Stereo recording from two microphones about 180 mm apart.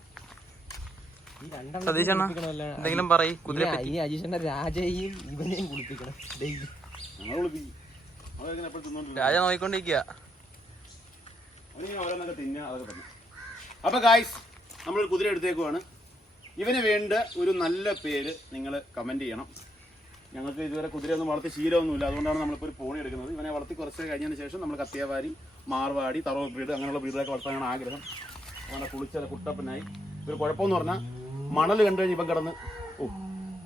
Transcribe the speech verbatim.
സതീശണ്ണ എന്തെങ്കിലും പറയ്. ഈ അജീഷണ്ണ രാജയും ഇവനെയും കുളിപ്പിക്കണം. രാജ നോക്കിക്കൊണ്ടിരിക്കുക. അപ്പൊ ഗായ്സ് നമ്മളൊരു കുതിര എടുത്തേക്കുവാണ്. ഇവന് വേണ്ട ഒരു നല്ല പേര് നിങ്ങൾ കമന്റ് ചെയ്യണം. ഞങ്ങൾക്ക് ഇതുവരെ കുതിരയൊന്നും വളർത്തി ശീലമൊന്നുമില്ല, അതുകൊണ്ടാണ് നമ്മളിപ്പോൾ ഒരു പോണി എടുക്കുന്നത്. ഇവനെ വളർത്തി കുറച്ച് കഴിഞ്ഞതിന് ശേഷം നമ്മൾ കത്തിയാവാരി, മാർവാടി, തറവ് ബ്രീഡ് അങ്ങനെയുള്ള ബ്രീഡൊക്കെ വളർത്താനാണ് ആഗ്രഹം. അങ്ങനെ കുളിച്ചത് കുട്ടപ്പനായി. ഒരു കുഴപ്പമെന്ന് പറഞ്ഞാൽ മണൽ കണ്ടു കഴിഞ്ഞ് ഇപ്പം കിടന്ന് ഓ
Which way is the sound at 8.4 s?
45° left (ahead or behind).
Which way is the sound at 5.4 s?
40° left (ahead or behind).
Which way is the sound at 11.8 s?
45° left (ahead or behind).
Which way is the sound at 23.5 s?
Centre (ahead or behind).